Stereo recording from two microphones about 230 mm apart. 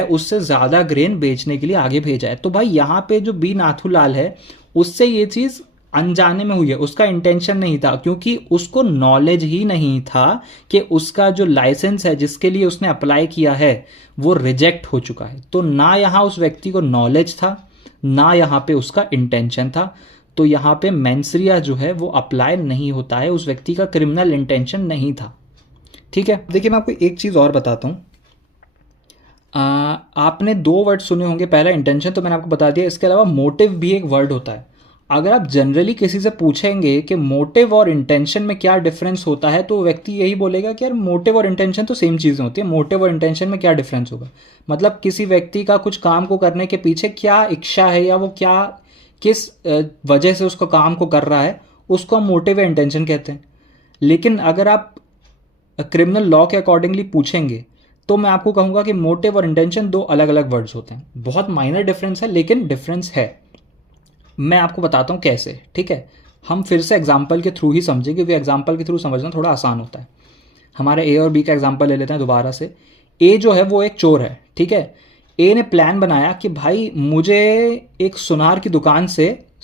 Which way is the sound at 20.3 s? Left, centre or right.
Left.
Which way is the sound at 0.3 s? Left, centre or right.
Left.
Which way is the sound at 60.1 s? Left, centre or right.
Left.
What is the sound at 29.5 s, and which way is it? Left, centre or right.
Speech, left.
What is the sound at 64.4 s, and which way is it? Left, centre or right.
Speech, left.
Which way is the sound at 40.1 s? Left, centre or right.
Left.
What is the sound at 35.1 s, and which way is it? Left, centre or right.
Speech, left.